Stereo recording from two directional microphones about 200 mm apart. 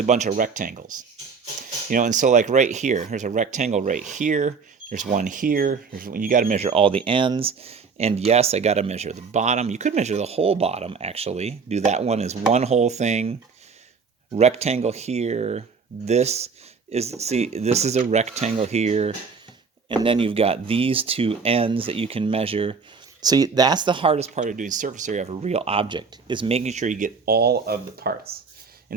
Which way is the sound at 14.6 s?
30° right (ahead or behind).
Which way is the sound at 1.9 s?
40° right (ahead or behind).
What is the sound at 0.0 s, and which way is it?
Speech, 35° right (ahead or behind).